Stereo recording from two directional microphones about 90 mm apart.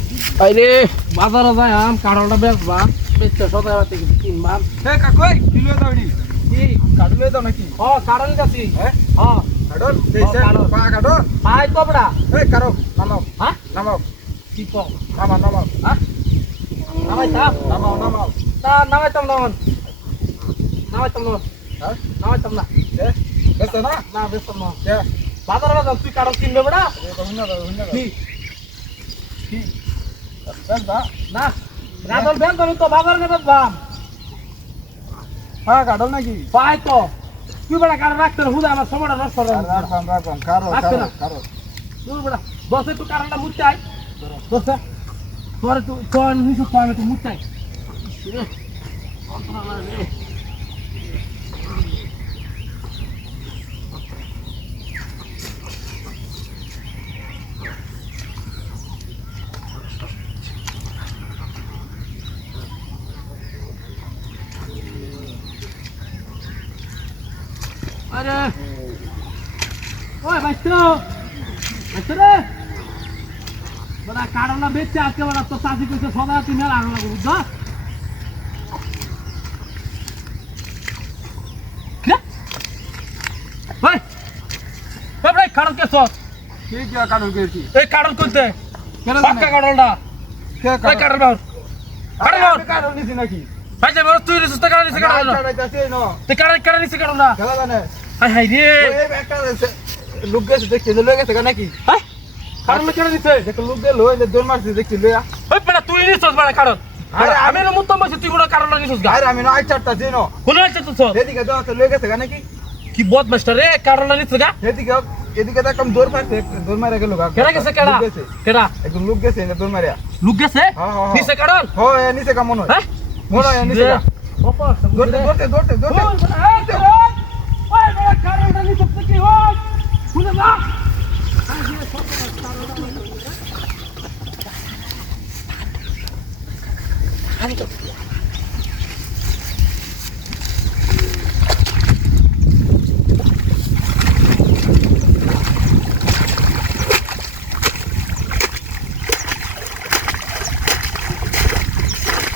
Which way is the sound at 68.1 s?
5° left (ahead or behind).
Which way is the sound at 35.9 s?
5° right (ahead or behind).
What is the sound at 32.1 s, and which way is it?
Speech, 5° left (ahead or behind).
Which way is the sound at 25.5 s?
5° left (ahead or behind).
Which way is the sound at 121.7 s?
15° left (ahead or behind).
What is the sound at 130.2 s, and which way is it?
Speech, 10° left (ahead or behind).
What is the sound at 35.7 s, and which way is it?
Speech, 20° right (ahead or behind).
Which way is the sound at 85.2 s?
20° left (ahead or behind).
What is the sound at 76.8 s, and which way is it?
Speech, 10° right (ahead or behind).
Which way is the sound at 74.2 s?
5° left (ahead or behind).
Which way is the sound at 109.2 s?
15° left (ahead or behind).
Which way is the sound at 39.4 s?
5° right (ahead or behind).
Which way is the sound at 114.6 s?
20° left (ahead or behind).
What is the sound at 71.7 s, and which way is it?
Speech, 5° right (ahead or behind).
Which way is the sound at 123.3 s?
20° left (ahead or behind).